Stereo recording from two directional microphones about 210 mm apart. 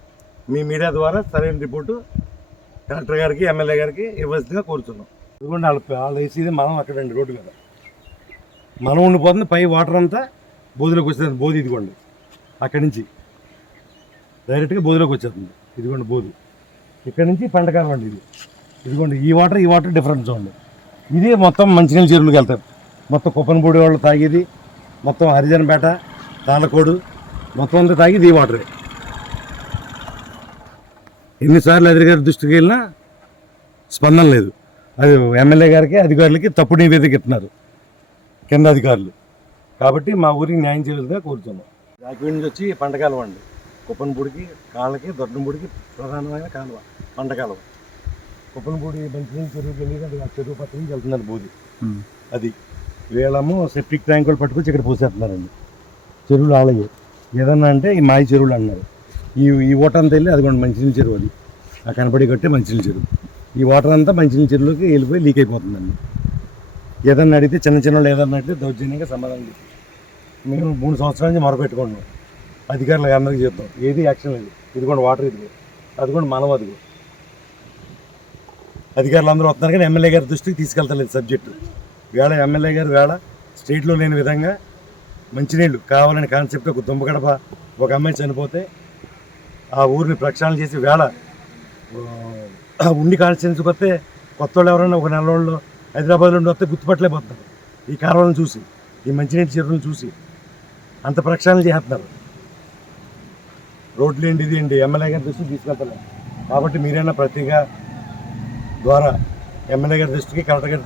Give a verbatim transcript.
మీ media ద్వారా సరైన report collector గారికి ఎమ్మెల్యే గారికి ఇవ్వాల్సిందిగా కోరుతున్నాం. ఎందుకంటే వాళ్ళు వాళ్ళు వేసేది మనం అక్కడండి రోడ్డు మీద మనం ఉండిపోతుంది. పై వాటర్ అంతా బోధిలోకి వచ్చేది. బోధి ఇదిగోండి అక్కడి నుంచి డైరెక్ట్గా బోధిలోకి వచ్చేస్తుంది. ఇదిగోండి బోధి ఇక్కడ నుంచి పంటకాలం అండి. ఇది ఇదిగోండి ఈ వాటర్ ఈ వాటర్ డిఫరెన్స్ ఉంది. ఇది మొత్తం మంచినీళ్ళ చెరువులకు వెళ్తారు. మొత్తం కుప్పనపూడి వాళ్ళు తాగేది, మొత్తం హరిజనపేట, తాళ్ళకోడు మొత్తం అంతా తాగేది ఈ వాటరే. ఎన్నిసార్లు అధికారి దృష్టికి వెళ్ళినా స్పందన లేదు. అది ఎమ్మెల్యే గారికి అధికారులకి తప్పుడు నివేదిక ఇస్తున్నారు కింద అధికారులు. కాబట్టి మా ఊరికి న్యాయం చేయాలిగా కోరుతున్నాం. జాకివీడి నుంచి వచ్చి పంటకాలం అండి. కుప్పనపూడికి కాళ్ళకి దొడ్డంపూడికి ప్రధానమైన కాలువ పంటకాలం. కుప్పనపూడి మంచినీళ్ళ చెరువుకి వెళ్ళి ఆ చెరువు పక్క నుంచి వెళ్తున్నారు బోధి. అది వీళ్ళము సెప్టిక్ ట్యాంకులు పట్టుకొచ్చి ఇక్కడ పోసేస్తున్నారండి. చెరువులు ఆలయ్యాయి ఏదన్నా అంటే ఈ మాయ చెరువులు అన్నారు. ఈ ఈ వాటర్ అంతా వెళ్ళి అది కూడా మంచినీళ్ళ చెరువు. అది ఆ కనపడి కట్టే మంచినీళ్ళ చెరువు. ఈ వాటర్ అంతా మంచినీళ్ళ చెరువులోకి వెళ్ళిపోయి లీక్ అయిపోతుందండి. ఏదన్నా అడిగితే చిన్న చిన్న వాళ్ళు ఏదన్నా అడిగితే దౌర్జన్యంగా సమాధానం చెప్పి మేము మూడు సంవత్సరాల నుంచి మొరపెట్టుకున్నాం. అధికారులకు అందరికీ చెప్తాం, ఏది యాక్షన్ లేదు. ఇది కూడా వాటర్ ఇదిగో అది కూడా మనం అదిగో. అధికారులు అందరూ వస్తున్నారు కానీ ఎమ్మెల్యే గారి దృష్టికి తీసుకెళ్తలేదు సబ్జెక్టు. వేళ ఎమ్మెల్యే గారు వేళ స్టేట్లో లేని విధంగా మంచినీళ్ళు కావాలని కాన్సెప్ట్ ఒక దుంపగడప ఒక అమ్మాయి చనిపోతే ఆ ఊరిని ప్రక్షాళన చేసి వేళ ఉండి కాన్స్టిట్యున్సీకి వస్తే కొత్త వాళ్ళు ఎవరైనా ఒక నెల రోజుల్లో హైదరాబాద్ నుండి వస్తే గుర్తుపట్టలేకపోతున్నారు. ఈ కాలువలను చూసి ఈ మంచినీటి చెరువులను చూసి అంత ప్రక్షాళన చేస్తున్నారు. రోడ్లు ఏంటి ఇది ఏంటి ఎమ్మెల్యే గారి దృష్టికి తీసుకెళ్తారు. కాబట్టి మీరైనా ప్రతిగా ద్వారా ఎమ్మెల్యే గారి దృష్టికి కలెక్టర్ గారి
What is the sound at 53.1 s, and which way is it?
Speech, 15° left (ahead or behind).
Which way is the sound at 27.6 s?
55° left (ahead or behind).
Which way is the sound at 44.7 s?
10° right (ahead or behind).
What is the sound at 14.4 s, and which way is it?
A man's voice, 60° left (ahead or behind).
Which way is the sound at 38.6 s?
25° left (ahead or behind).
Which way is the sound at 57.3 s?
45° left (ahead or behind).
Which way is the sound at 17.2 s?
50° left (ahead or behind).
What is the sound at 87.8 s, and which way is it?
Speech, 40° left (ahead or behind).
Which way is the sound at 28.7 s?
20° right (ahead or behind).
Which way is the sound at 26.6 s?
40° left (ahead or behind).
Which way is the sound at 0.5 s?
5° left (ahead or behind).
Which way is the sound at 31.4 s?
55° left (ahead or behind).